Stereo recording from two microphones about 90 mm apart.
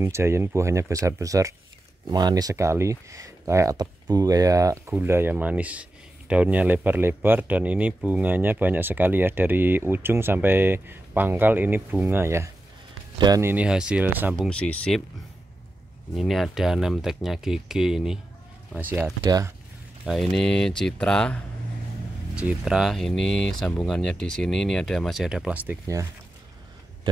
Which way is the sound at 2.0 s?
50° right (ahead or behind).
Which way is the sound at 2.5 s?
30° right (ahead or behind).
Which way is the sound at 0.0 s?
30° right (ahead or behind).